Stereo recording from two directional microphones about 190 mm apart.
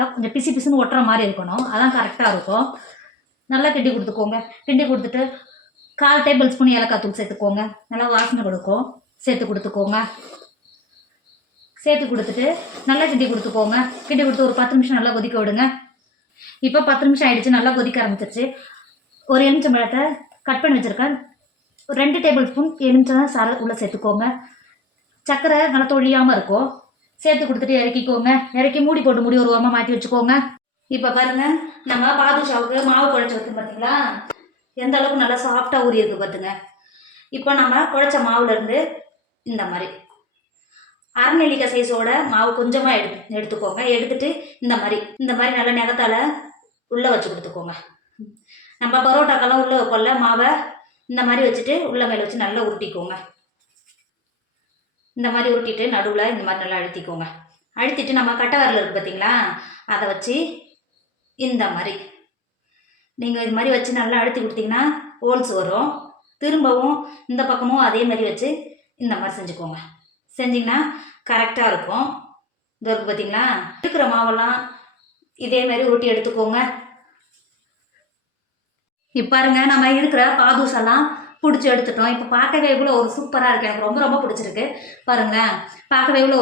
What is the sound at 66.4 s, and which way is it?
A woman's voice, 35° left (ahead or behind).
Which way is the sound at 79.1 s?
50° left (ahead or behind).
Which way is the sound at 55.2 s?
40° left (ahead or behind).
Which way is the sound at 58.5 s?
40° left (ahead or behind).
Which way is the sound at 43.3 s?
40° left (ahead or behind).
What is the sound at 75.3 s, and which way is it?
A woman's voice, 40° left (ahead or behind).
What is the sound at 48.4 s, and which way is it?
A woman's voice, 40° left (ahead or behind).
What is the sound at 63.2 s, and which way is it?
A woman's voice, 40° left (ahead or behind).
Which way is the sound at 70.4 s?
40° left (ahead or behind).